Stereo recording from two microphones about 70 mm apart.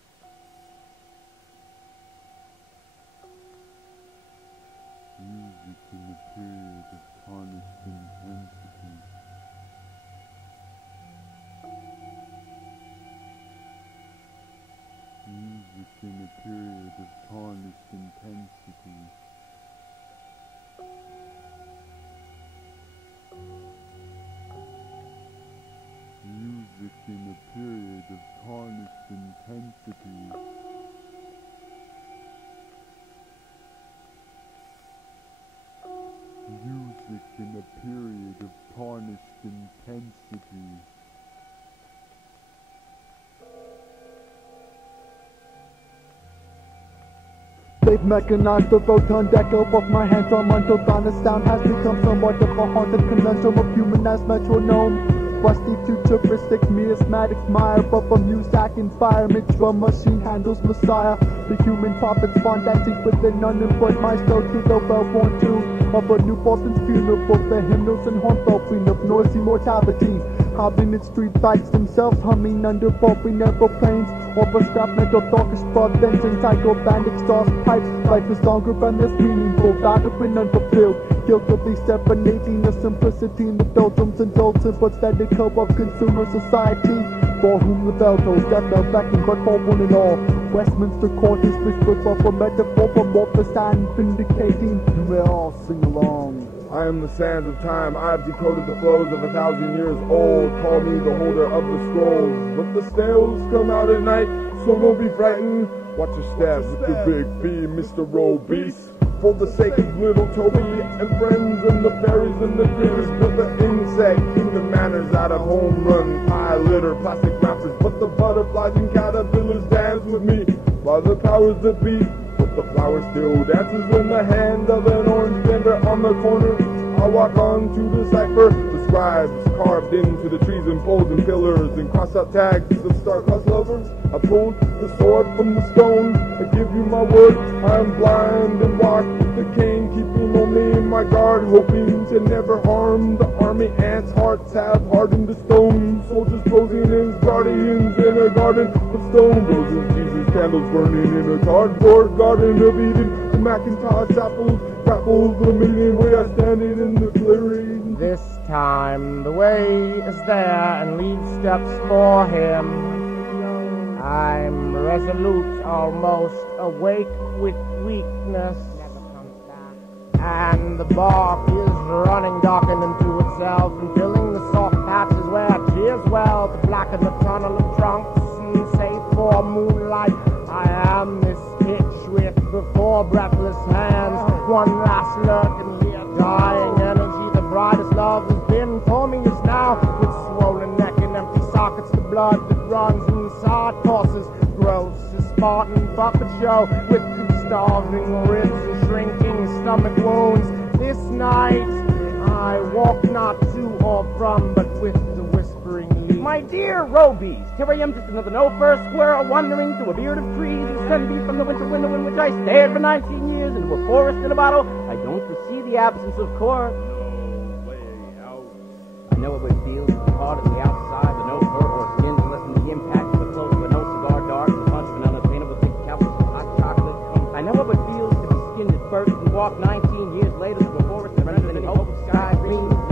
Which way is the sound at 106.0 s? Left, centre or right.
Left.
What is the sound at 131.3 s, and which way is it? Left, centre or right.
Music, left.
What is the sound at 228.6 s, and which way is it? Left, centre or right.
Music, left.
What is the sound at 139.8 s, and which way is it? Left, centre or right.
Music, left.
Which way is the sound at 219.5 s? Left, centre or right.
Left.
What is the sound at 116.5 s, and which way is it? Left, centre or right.
Music, left.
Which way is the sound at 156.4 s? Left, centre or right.
Left.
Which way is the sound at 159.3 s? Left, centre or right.
Left.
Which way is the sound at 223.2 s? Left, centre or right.
Left.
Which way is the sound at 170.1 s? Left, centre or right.
Left.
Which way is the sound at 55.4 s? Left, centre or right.
Left.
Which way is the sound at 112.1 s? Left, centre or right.
Left.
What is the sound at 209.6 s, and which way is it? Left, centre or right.
Music, left.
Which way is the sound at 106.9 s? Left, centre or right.
Left.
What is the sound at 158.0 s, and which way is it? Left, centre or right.
Speech, left.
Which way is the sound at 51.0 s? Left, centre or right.
Left.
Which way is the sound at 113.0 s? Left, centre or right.
Left.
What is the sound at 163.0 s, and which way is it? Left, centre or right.
Music, left.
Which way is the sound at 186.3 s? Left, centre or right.
Left.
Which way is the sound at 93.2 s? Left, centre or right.
Left.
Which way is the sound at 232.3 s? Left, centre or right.
Left.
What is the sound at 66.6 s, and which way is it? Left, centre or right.
Music, left.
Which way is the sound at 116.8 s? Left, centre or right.
Left.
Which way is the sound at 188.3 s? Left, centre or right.
Left.